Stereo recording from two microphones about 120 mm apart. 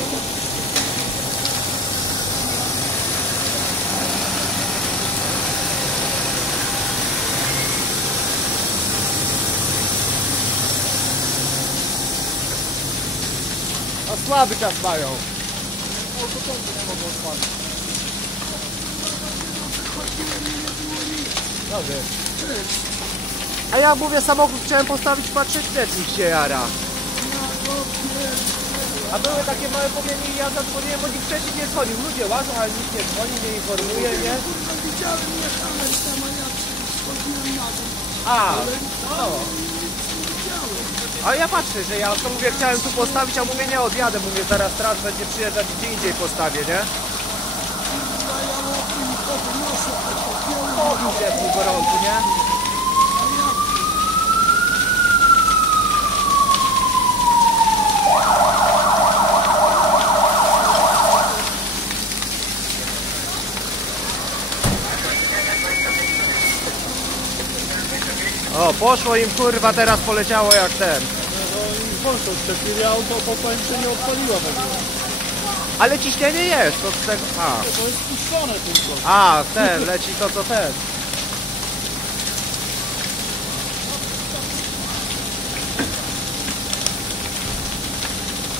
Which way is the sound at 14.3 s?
Centre (ahead or behind).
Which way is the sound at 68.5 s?
5° right (ahead or behind).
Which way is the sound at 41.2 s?
5° right (ahead or behind).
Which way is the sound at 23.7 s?
35° right (ahead or behind).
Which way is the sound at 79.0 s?
Centre (ahead or behind).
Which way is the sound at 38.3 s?
10° left (ahead or behind).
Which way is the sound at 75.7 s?
Centre (ahead or behind).